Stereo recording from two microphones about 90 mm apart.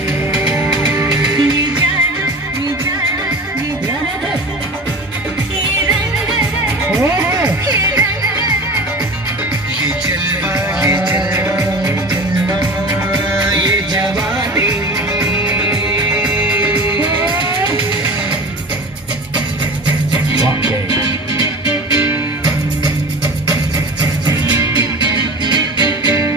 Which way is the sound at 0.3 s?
85° left.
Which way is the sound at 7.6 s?
40° right (ahead or behind).